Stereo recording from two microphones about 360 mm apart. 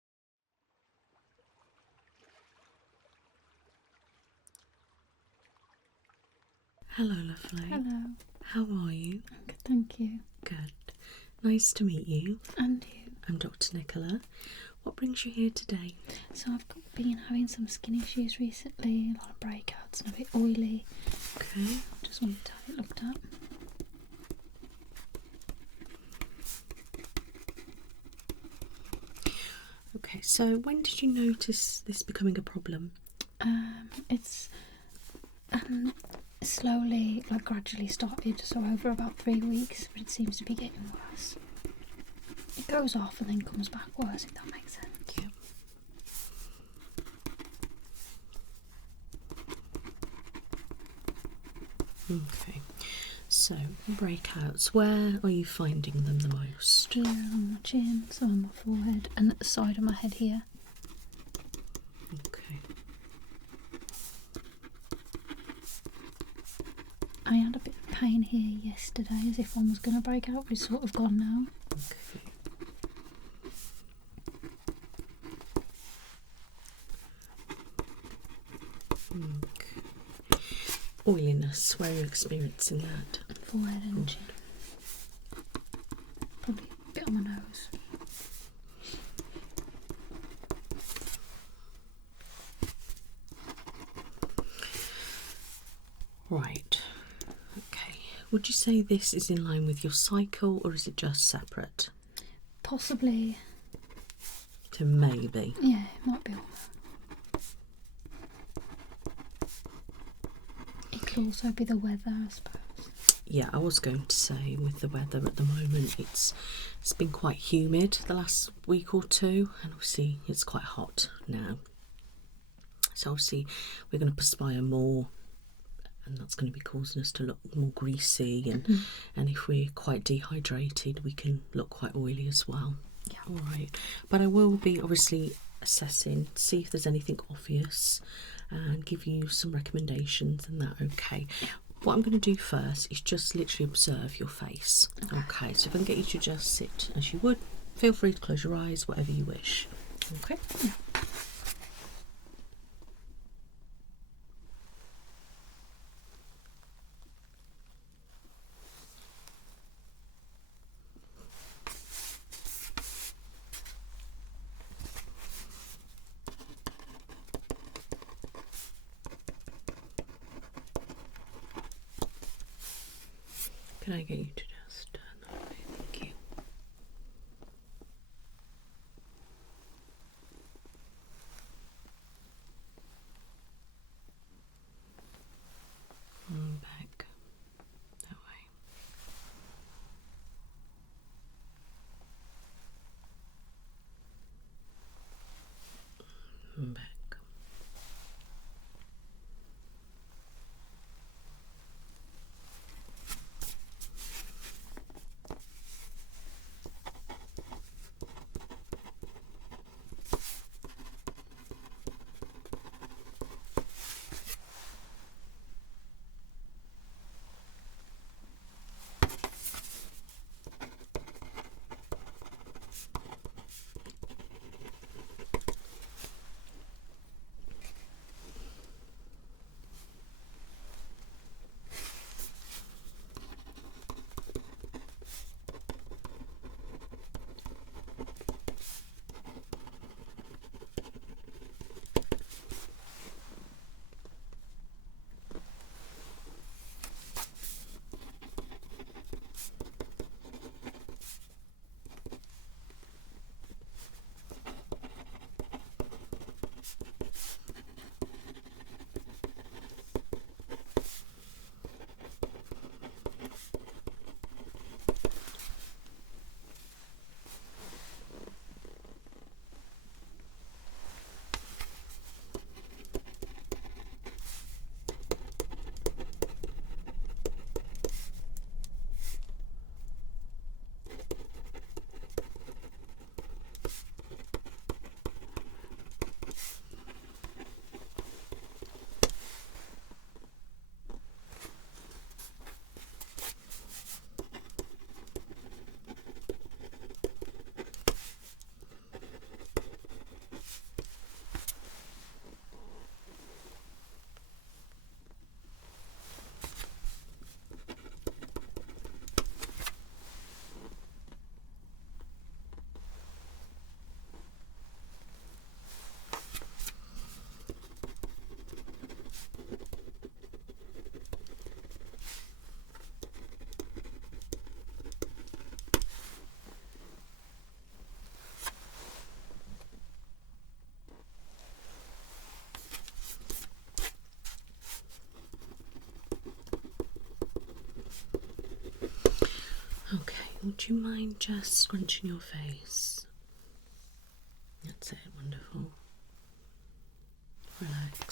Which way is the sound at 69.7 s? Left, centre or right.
Left.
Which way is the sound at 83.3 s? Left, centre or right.
Left.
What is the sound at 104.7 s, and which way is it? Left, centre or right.
Speech, right.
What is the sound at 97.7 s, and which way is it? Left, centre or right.
Speech, right.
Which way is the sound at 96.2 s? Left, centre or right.
Right.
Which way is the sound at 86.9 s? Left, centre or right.
Left.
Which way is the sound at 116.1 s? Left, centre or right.
Right.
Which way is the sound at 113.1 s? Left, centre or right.
Right.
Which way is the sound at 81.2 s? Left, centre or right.
Right.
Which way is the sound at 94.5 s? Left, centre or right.
Right.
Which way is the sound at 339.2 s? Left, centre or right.
Right.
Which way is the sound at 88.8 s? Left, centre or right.
Left.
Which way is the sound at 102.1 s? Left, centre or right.
Left.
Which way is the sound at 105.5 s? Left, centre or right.
Left.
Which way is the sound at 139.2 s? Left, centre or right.
Right.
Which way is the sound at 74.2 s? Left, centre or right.
Left.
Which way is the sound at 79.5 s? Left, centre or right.
Right.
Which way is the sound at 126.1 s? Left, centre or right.
Right.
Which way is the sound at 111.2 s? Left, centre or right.
Left.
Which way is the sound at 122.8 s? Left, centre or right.
Right.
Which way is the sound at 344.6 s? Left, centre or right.
Right.